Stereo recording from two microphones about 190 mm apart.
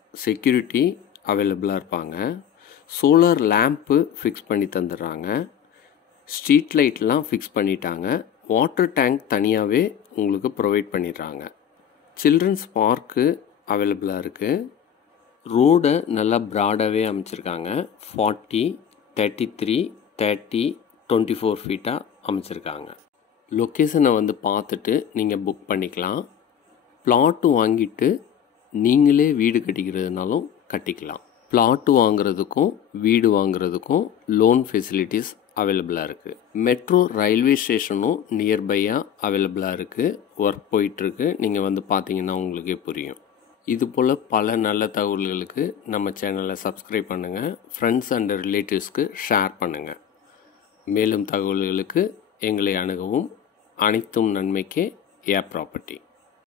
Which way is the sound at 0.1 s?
50° left (ahead or behind).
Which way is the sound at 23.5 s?
45° left (ahead or behind).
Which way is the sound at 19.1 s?
35° left (ahead or behind).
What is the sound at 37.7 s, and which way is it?
A man's voice, 45° left (ahead or behind).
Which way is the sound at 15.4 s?
35° left (ahead or behind).